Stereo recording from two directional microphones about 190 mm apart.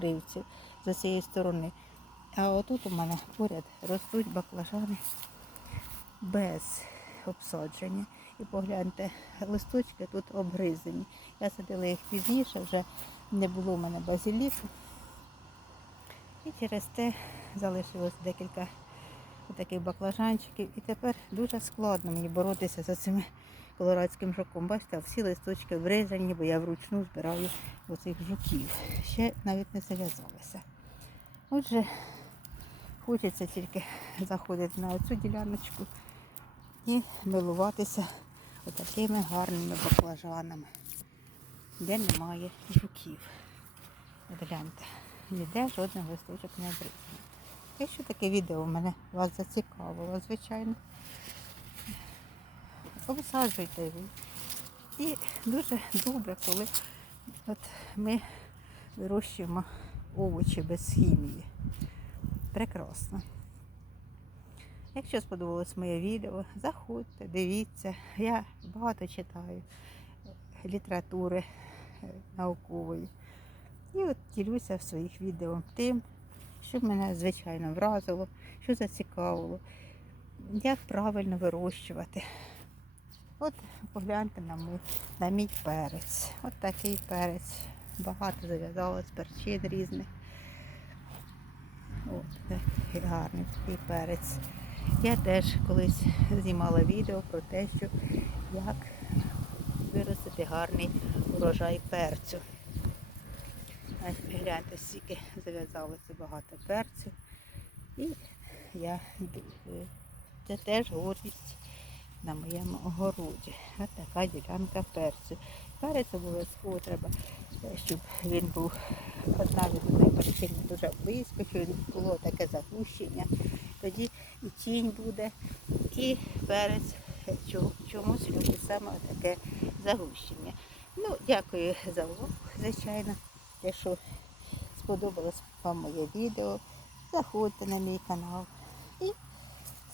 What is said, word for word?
дивіться, за цієї сторони. А отут у мене поряд ростуть баклажани без обсадження. І погляньте, листочки тут обгризані. Я садила їх пізніше, вже не було в мене базиліку. І через те залишилось декілька таких баклажанчиків. І тепер дуже складно мені боротися за цими колорадським жуком. Бачите, всі листочки обрізані, бо я вручну збираю оцих жуків. Ще навіть не зав'язалися. Отже, хочеться тільки заходити на цю діляночку і милуватися отакими гарними баклажанами, де немає жуків. От гляньте, ніде жоден листочок не обрізаний. Якщо таке відео мене вас зацікавило, звичайно, обсаджуйте його. І дуже добре, коли от ми вирощуємо овочі без хімії. Прекрасно. Якщо сподобалось моє відео, заходьте, дивіться. Я багато читаю літератури наукової. І от ділюся в своїх відео тим, що мене, звичайно, вразило, що зацікавило, як правильно вирощувати. От погляньте на мій, на мій перець. От такий перець. Багато зав'язалось перчин різних. От гарний такий перець. Я теж колись знімала відео про те, що як виростити гарний урожай перцю. Гляньте, стільки зав'язалося багато перцю. І я це теж гордість на моєму огороді. Ось така ділянка перцю. Перець обов'язково треба, щоб він був навіть до перчини дуже близько, щоб було таке загущення. Тоді і тінь буде, і перець чомусь любить саме таке загущення. Ну, дякую за увагу, звичайно. Якщо сподобалось вам моє відео, заходьте на мій канал і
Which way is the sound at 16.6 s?
10° left (ahead or behind).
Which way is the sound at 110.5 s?
5° left (ahead or behind).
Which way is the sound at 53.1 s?
15° right (ahead or behind).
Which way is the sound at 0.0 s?
25° left (ahead or behind).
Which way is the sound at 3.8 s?
10° left (ahead or behind).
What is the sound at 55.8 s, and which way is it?
Speech, 45° right (ahead or behind).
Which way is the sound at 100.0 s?
Centre (ahead or behind).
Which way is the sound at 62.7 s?
Centre (ahead or behind).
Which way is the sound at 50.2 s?
Centre (ahead or behind).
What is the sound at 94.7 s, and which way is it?
Speech, centre (ahead or behind).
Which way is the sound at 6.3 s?
10° left (ahead or behind).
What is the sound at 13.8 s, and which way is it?
Speech, 20° left (ahead or behind).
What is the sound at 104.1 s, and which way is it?
Speech, 5° left (ahead or behind).